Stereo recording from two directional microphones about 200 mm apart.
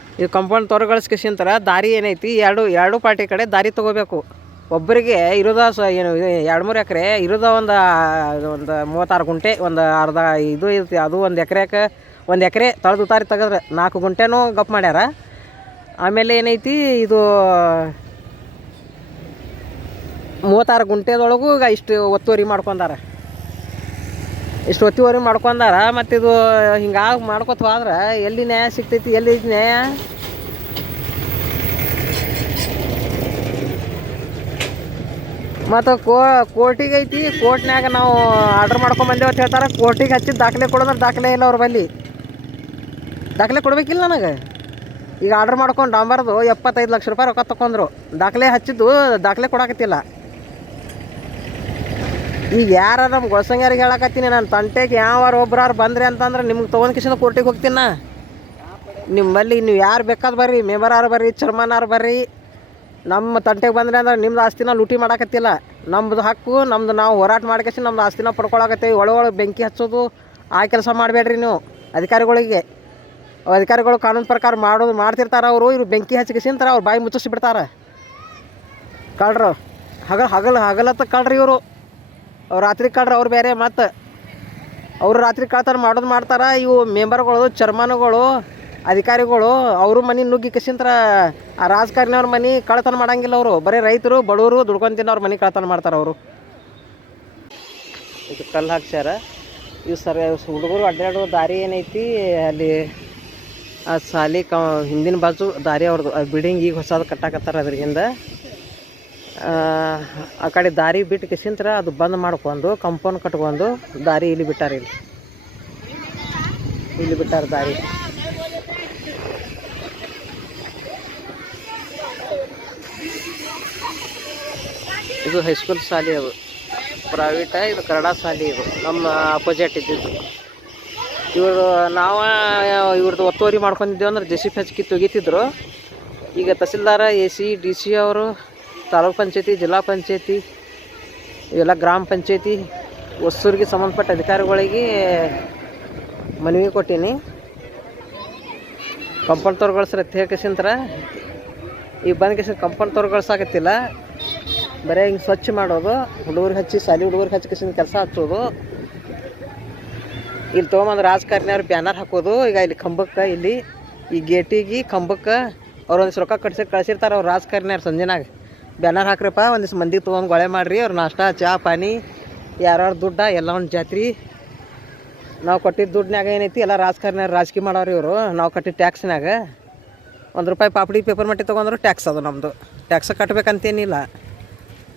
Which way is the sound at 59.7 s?
20° left (ahead or behind).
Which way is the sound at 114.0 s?
10° right (ahead or behind).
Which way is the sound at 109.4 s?
10° left (ahead or behind).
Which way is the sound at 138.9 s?
5° left (ahead or behind).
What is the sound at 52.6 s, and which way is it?
Speech, 15° left (ahead or behind).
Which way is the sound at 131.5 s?
5° left (ahead or behind).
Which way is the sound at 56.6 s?
10° right (ahead or behind).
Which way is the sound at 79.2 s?
20° left (ahead or behind).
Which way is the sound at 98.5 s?
5° left (ahead or behind).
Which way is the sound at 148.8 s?
30° left (ahead or behind).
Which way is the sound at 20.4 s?
20° left (ahead or behind).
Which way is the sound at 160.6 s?
5° right (ahead or behind).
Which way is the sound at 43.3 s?
20° left (ahead or behind).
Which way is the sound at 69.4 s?
20° left (ahead or behind).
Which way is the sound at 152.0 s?
10° right (ahead or behind).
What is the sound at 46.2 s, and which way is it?
Speech, 15° left (ahead or behind).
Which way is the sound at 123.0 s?
50° right (ahead or behind).